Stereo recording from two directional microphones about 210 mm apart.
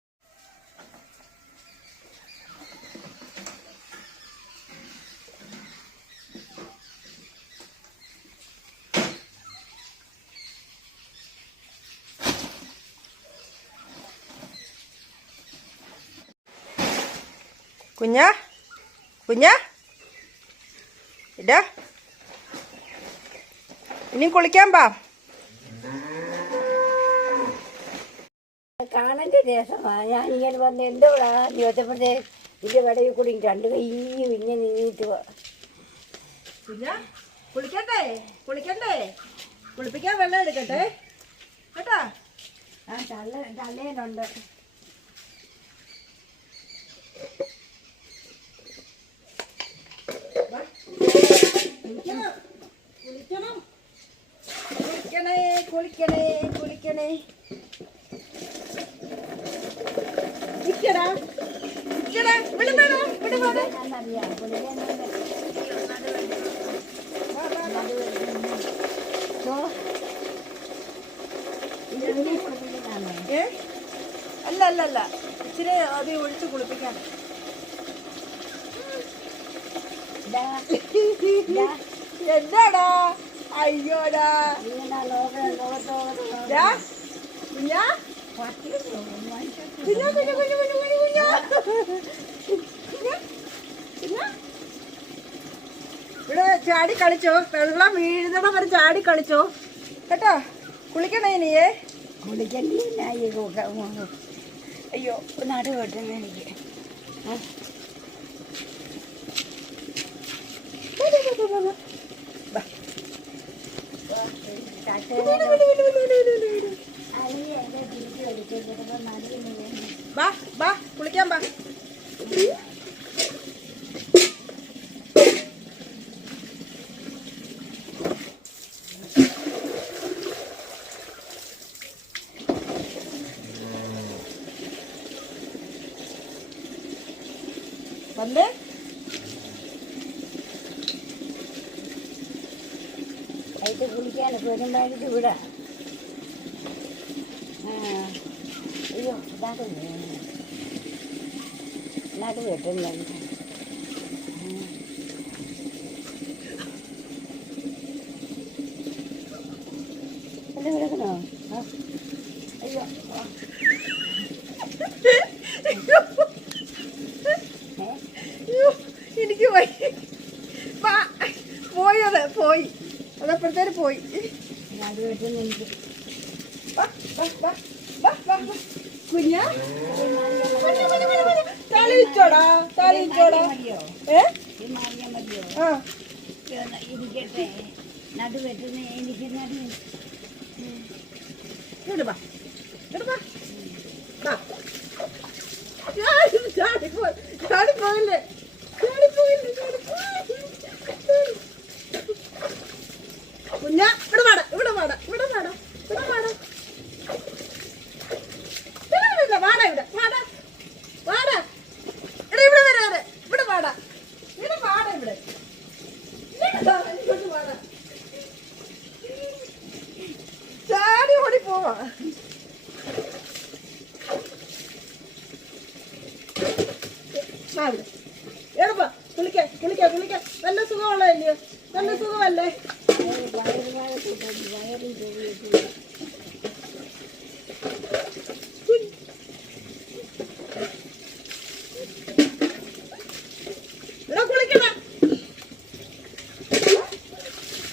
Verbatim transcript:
കുഞ്ഞാ കുഞ്ഞാ ഇടാ ഇനി കുളിക്കാൻ പാ. കാണേണ്ട രസമാണ്. ഞാൻ ഇങ്ങനെ വന്ന് എന്താ ചോദിച്ചപ്പോഴത്തേ ഇതിന്റെ കടയിൽ കൂടി രണ്ട് കയ്യും ഇങ്ങനെ നീങ്ങിട്ട് കുളിക്കട്ടെ കുളിക്കണ്ടേ കുളിപ്പിക്കാൻ വെള്ളം എടുക്കട്ടെ കേട്ടാ. ആ തള്ള തള്ളേനുണ്ട്. കുളിക്കണം കുളിക്കണേ കുളിക്കണേ കുളിക്കണേ നിക്കടാ നിക്കടാ ഇവിടെ വേണോ ഇവിടെ വേണോ ഏ അല്ല അല്ല അല്ല ഇച്ചിരി അത് ഒഴിച്ച് കുളിപ്പിക്കാൻ. എന്താടാ അയ്യോടാ കുഞ്ഞാ കുഞ്ഞാ കുഞ്ഞു കുഞ്ഞു കുഞ്ഞു കുഞ്ഞു കുഞ്ഞാ ഇവിടെ ചാടി കളിച്ചോ. വെള്ളം വീഴുന്നട വരെ ചാടി കളിച്ചോ കേട്ടോ. കുളിക്കണേ നീയേ കുളിക്കണ്ടേ. അയ്യോ നടു വെട്ടുന്ന എനിക്ക്. ബാ ബാ കുളിക്കാൻ ബാ. വന്നേ ആയിട്ട് കുളിക്കാൻ പെരുമ്പാടിച്ച് വിടാ. അയ്യോ നടു നടു വെട്ടുന്നുണ്ട്. എന്താ കിടക്കണോ? അയ്യോ എനിക്ക് പോയത് പോയി അതപ്പോഴത്തേന് പോയി. നടു വെട്ടുന്നുണ്ട്. കുഞ്ഞാ തളിച്ചോടാ തളിച്ചോടാ ഏ ആ ഇരിക്കട്ടെ. നടു വെട്ടുന്ന എനിക്ക് നടു ഇടുവാ ഇടുവാ ചാടിപ്പോയി ചാടിപ്പോയില്ലേ ചാടിപ്പോയില്ലേ കുഞ്ഞാ ഇവിടെ പാടാ ഇവിടെ പാടാ ഇവിടെ പാടാ ഇവിടെ പാടാ വാടാ ഇവിടെ വാടാ വാടാ ഇവിടെ ഇവിടെ വരാതെ ഇവിടെ വാടാ ഇവിടെ വാടാ ഇവിടെ ഇങ്ങോട്ട് വാടാ. ചാടി ഓടി പോവാ. എളുപ്പാ കുളിക്കാൻ കുളിക്കാൻ കുളിക്കാൻ. നല്ല സുഖമുള്ളതല്ലയോ നല്ല സുഖമല്ലേ.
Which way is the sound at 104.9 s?
15° left (ahead or behind).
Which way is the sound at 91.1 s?
15° left (ahead or behind).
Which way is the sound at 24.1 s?
5° left (ahead or behind).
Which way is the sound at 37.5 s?
Centre (ahead or behind).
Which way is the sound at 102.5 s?
10° left (ahead or behind).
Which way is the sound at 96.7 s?
Centre (ahead or behind).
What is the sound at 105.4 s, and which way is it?
A woman's voice, 5° right (ahead or behind).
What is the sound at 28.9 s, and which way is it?
Speech, 45° left (ahead or behind).